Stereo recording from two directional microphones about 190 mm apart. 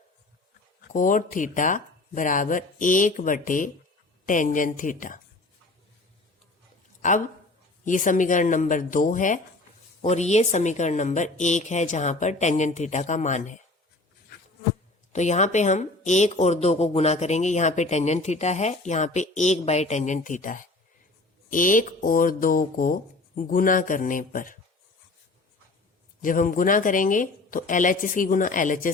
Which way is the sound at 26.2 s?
45° left (ahead or behind).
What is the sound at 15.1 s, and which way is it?
Speech, 35° left (ahead or behind).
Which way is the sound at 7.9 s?
45° left (ahead or behind).